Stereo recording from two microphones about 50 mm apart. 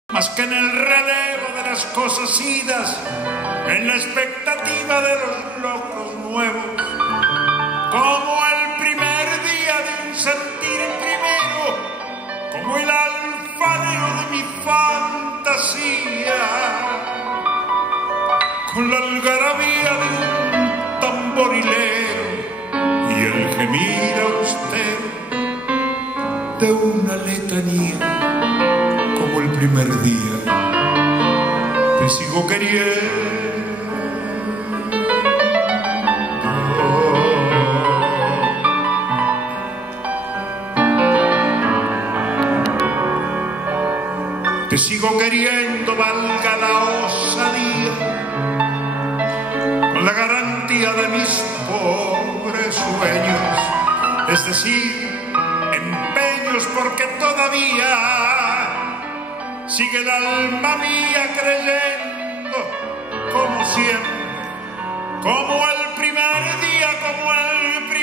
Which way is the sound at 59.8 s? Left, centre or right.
Right.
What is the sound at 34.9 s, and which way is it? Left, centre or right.
Music, right.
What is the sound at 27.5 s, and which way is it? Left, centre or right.
Music, right.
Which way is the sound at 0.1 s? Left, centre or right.
Right.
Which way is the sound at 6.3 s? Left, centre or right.
Right.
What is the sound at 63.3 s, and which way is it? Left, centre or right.
Music, right.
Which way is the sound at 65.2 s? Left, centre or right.
Right.